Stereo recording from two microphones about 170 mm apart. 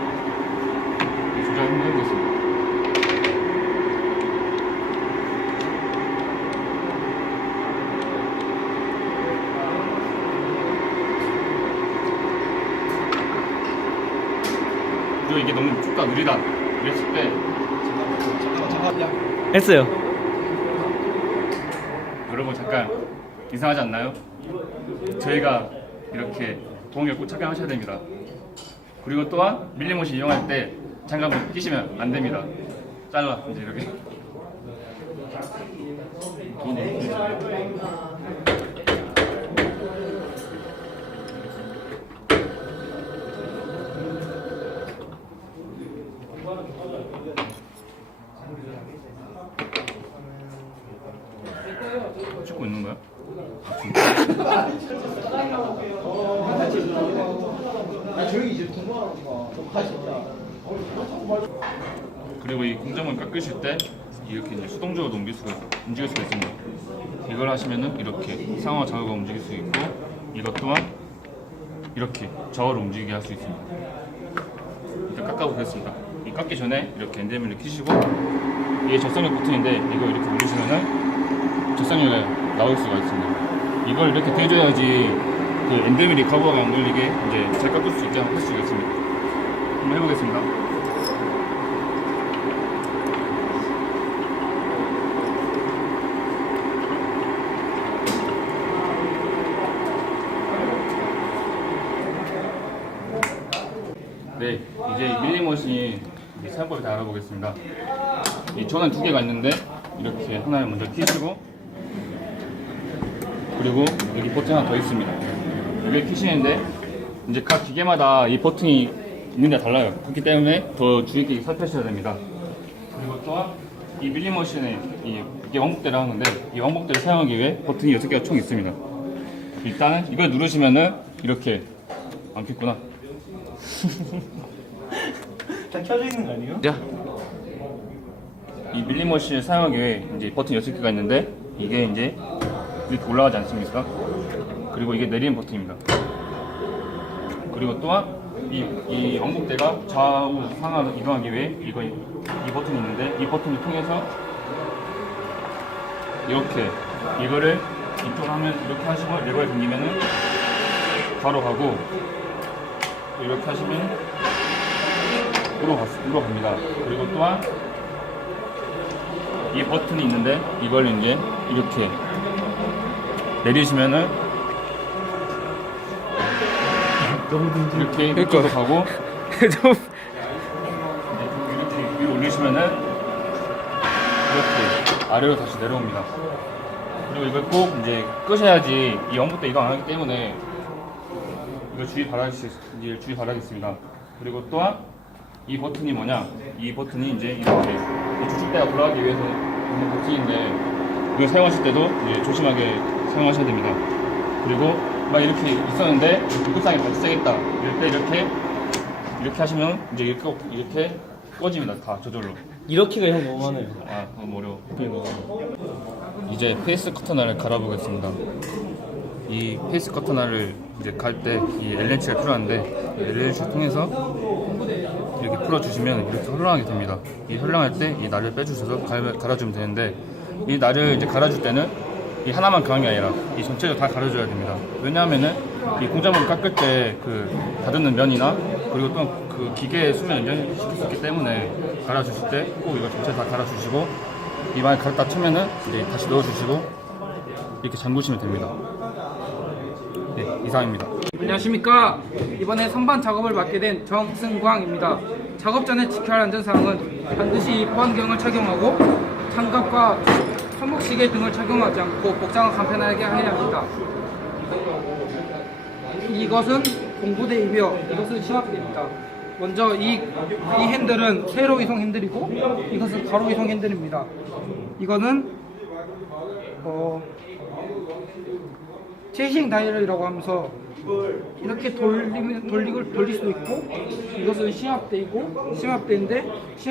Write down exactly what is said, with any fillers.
조절 한번 해보겠습니다. 그리고 이게 너무 축가 느리다 이랬을 때 잠깐만 잠깐만 했어요. 여러분 잠깐 이상하지 않나요? 저희가 이렇게 보온결 꼭 착용하셔야 됩니다. 그리고 또한 밀리모션 이용할 때 장갑을 끼시면 안 됩니다. 잘라 이제 이렇게. 찍고 있는 거야? 그리고 이 공정을 깎으실 때 이렇게 이제 수동적으로 넘길 수가 움직일 수가 있습니다. 이걸 하시면은 이렇게 상하 좌우가 움직일 수 있고, 이것 또한 이렇게 좌우로 움직이게 할 수 있습니다. 일단 깎아보겠습니다. 이 깎기 전에 이렇게 엔데밀을 켜시고, 이게 젖성력 버튼인데 이거 이렇게 누르시면은 젖성력이 나올 수가 있습니다. 이걸 이렇게 대줘야지 그 엔데밀이 커버가 안 걸리게 이제 잘 깎을 수 있게 할 수 있겠습니다. 한번 해보겠습니다. 네, 이제 밀리머신 사용법을 다 알아보겠습니다. 이 전원 두 개가 있는데 이렇게 하나를 먼저 켜시고, 그리고 여기 버튼 하나 더 있습니다. 여기를 켜시는데 이제 각 기계마다 이 버튼이 있는 게 달라요. 그렇기 때문에 더 주의 깊게 살펴주셔야 됩니다. 그리고 또한 이 밀리머신에 이, 이게 왕복대를 하는데 이 왕복대를 사용하기 위해 버튼이 여섯 개가 총 있습니다. 일단은 이걸 누르시면은 이렇게 안 켰구나. 다 켜져 있는 거 아니에요? 자, 이 밀리머신을 사용하기 위해 이제 버튼 여섯 개가 있는데 이게 이제 이렇게 올라가지 않습니까? 그리고 이게 내리는 버튼입니다. 그리고 또한 이, 이 왕복대가 좌우 상하로 이동하기 위해 이거 이 버튼이 있는데 이 버튼을 통해서 이렇게 이거를 이쪽으로 하면 이렇게 하시고 레버를 당기면은 바로 가고, 이렇게 하시면 으로, 으로 갑니다. 그리고 또한 이 버튼이 있는데 이걸 이제 이렇게 내리시면은 이렇게 이쪽으로 가고, 이렇게 위로 올리시면은 이렇게 아래로 다시 내려옵니다. 그리고 이걸 꼭 이제 끄셔야지 이 왕복대 이동 안 하기 때문에 이거 주의 바라겠, 주의 바라겠습니다. 그리고 또한 이 버튼이 뭐냐? 이 버튼이 이제 이렇게 주축대가 돌아가기 위해서 있는 버튼인데 이걸 사용하실 때도 이제 조심하게 사용하셔야 됩니다. 그리고 막 이렇게 있었는데 불상이 발생했다 이럴 때 이렇게 이렇게 하시면 이제 이렇게, 이렇게 꺼집니다. 다 저절로. 이렇게가 형 너무 많아요. 아, 너무 어려워. 이제 페이스 커터날을 갈아보겠습니다. 이 페이스 커터날을 이제 갈 때 이 엘엔치가 필요한데 엘엔치를 통해서 이렇게 풀어주시면 이렇게 헐렁하게 됩니다. 이 헐렁할 때 이 날을 빼주셔서 갈아주면 되는데, 이 날을 이제 갈아줄 때는 이 하나만 강한 게 아니라 이 전체를 다 갈아줘야 됩니다. 왜냐하면은 이 공작물을 깎을 때 그 닫는 면이나 그리고 또 그 기계의 수면 연결시킬 수 있기 때문에 갈아주실 때 꼭 이거 전체 다 갈아주시고, 이 만약 갈았다 치면은 이제 다시 넣어주시고 이렇게 잠그시면 됩니다. 네, 이상입니다. 안녕하십니까. 이번에 선반 작업을 맡게 된 정승광입니다. 작업 전에 지켜야 할 안전사항은 반드시 보안경을 착용하고 장갑과 손목시계 등을 착용하지 않고 복장을 간편하게 해야 합니다. 이것은 공부대이며 이것은 시합대입니다. 먼저 이, 이 핸들은 세로 이송 핸들이고 이것은 가로 이송 핸들입니다. 이거는 어, 채싱 다이얼이라고 하면서 이렇게 돌리면 돌리고 돌릴 수도 있고, 이것은 시합대이고 시합대인데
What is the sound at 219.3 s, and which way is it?
A man's voice, 25° left (ahead or behind).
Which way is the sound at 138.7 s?
20° left (ahead or behind).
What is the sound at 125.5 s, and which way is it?
A man's voice, 30° left (ahead or behind).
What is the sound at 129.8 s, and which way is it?
Speech, 40° left (ahead or behind).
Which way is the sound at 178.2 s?
5° left (ahead or behind).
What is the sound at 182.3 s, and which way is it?
Speech, 10° left (ahead or behind).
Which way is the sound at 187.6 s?
15° left (ahead or behind).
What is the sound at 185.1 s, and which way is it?
Speech, 30° left (ahead or behind).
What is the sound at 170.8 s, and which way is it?
Speech, 35° right (ahead or behind).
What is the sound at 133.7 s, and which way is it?
Speech, 25° right (ahead or behind).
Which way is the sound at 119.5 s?
40° right (ahead or behind).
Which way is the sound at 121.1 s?
25° right (ahead or behind).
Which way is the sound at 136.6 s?
5° right (ahead or behind).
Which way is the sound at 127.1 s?
40° left (ahead or behind).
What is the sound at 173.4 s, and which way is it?
Speech, 10° right (ahead or behind).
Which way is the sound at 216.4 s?
30° left (ahead or behind).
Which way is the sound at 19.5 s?
5° left (ahead or behind).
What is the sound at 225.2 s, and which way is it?
A man's voice, 15° left (ahead or behind).